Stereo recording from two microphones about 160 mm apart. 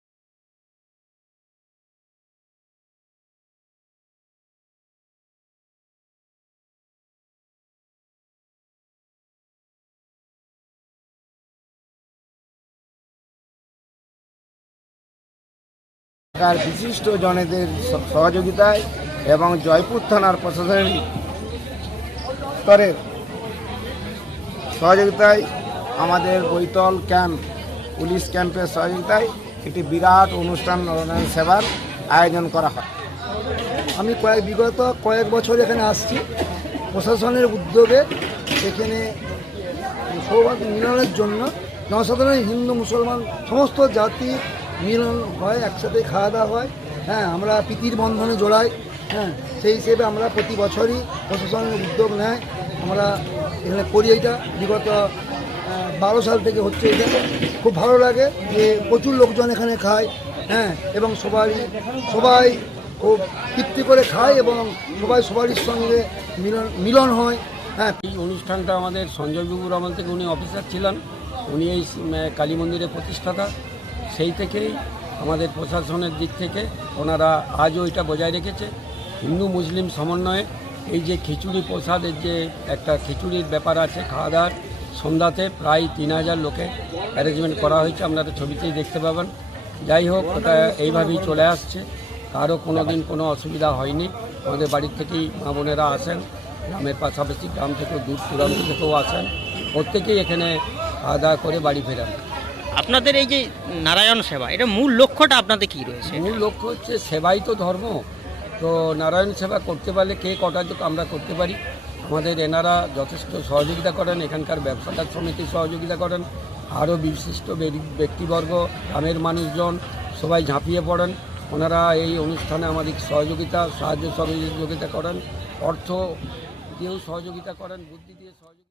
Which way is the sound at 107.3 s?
30° left (ahead or behind).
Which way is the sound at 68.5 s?
35° left (ahead or behind).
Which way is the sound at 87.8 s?
35° left (ahead or behind).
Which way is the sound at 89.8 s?
35° left (ahead or behind).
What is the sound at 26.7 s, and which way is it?
A man's voice, 15° left (ahead or behind).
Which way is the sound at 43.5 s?
5° left (ahead or behind).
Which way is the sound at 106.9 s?
30° left (ahead or behind).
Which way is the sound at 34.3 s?
5° left (ahead or behind).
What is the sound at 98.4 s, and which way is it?
A man's voice, 40° right (ahead or behind).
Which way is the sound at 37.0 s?
5° left (ahead or behind).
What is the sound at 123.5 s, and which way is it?
A man's voice, 30° left (ahead or behind).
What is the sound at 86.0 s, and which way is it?
Speech, 35° left (ahead or behind).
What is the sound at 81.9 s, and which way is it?
A man's voice, 30° left (ahead or behind).